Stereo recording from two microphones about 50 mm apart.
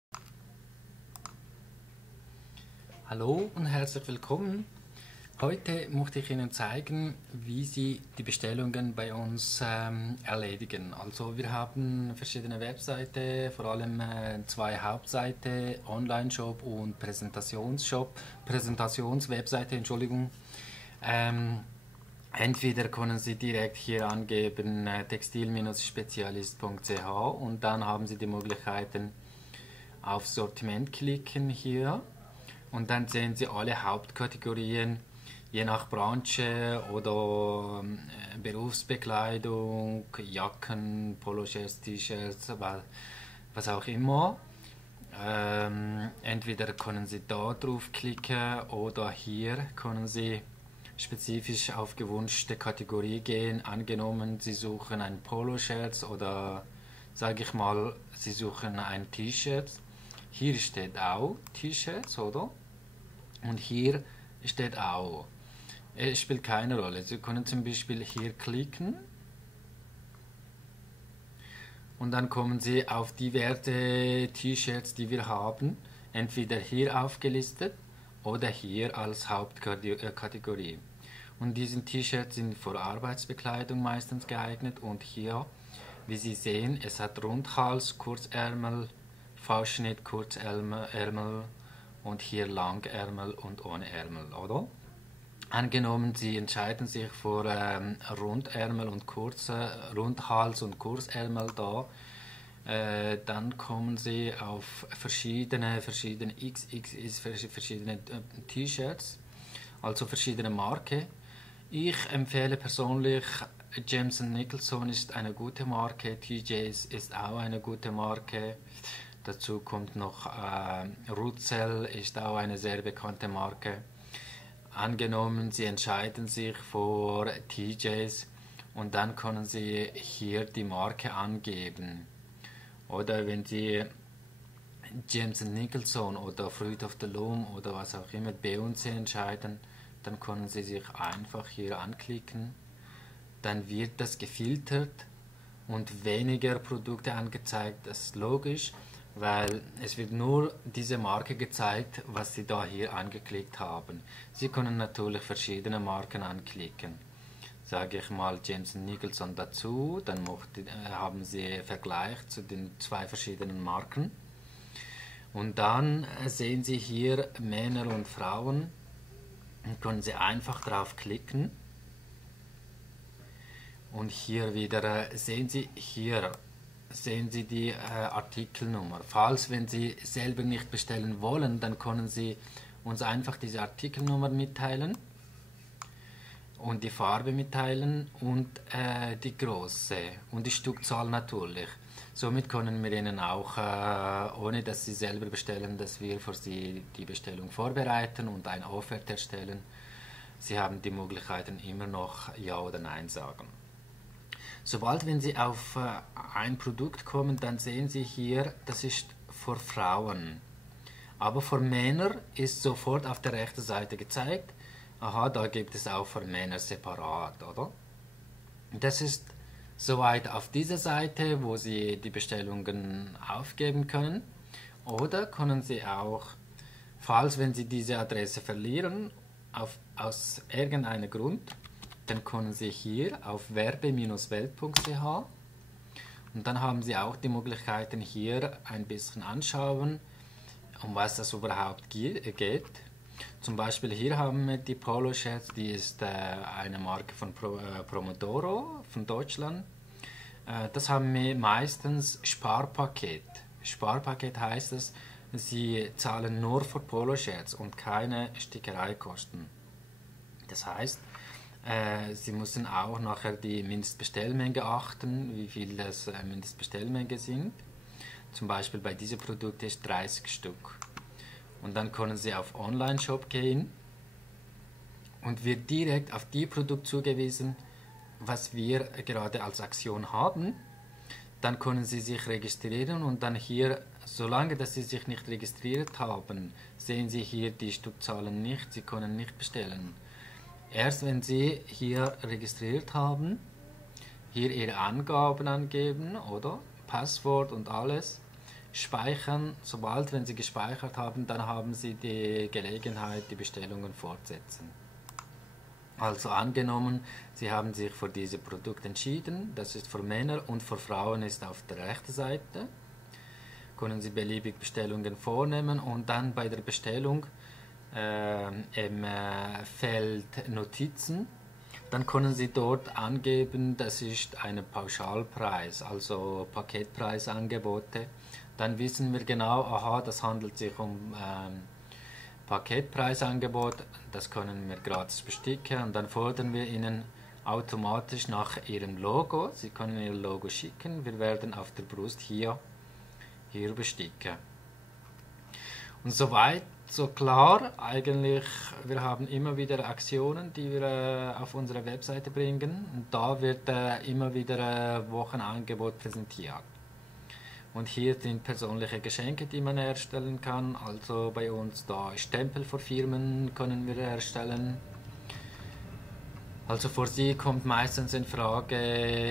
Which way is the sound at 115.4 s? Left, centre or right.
Centre.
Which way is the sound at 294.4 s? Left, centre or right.
Left.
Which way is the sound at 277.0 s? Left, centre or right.
Left.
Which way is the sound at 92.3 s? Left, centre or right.
Left.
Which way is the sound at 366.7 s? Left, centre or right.
Left.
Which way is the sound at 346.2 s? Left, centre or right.
Left.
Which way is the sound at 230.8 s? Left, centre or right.
Left.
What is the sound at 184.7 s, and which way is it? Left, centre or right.
Speech, left.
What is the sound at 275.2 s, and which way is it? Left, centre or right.
Speech, centre.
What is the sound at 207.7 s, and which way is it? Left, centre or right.
Speech, left.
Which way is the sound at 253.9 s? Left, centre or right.
Left.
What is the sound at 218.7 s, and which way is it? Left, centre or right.
Speech, centre.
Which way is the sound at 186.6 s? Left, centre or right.
Left.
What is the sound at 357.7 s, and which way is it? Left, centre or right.
Speech, left.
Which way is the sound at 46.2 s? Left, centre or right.
Left.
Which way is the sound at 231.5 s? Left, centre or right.
Left.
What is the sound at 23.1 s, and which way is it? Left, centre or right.
Speech, left.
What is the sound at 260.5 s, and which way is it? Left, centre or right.
Speech, left.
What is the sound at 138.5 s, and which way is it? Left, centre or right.
Speech, left.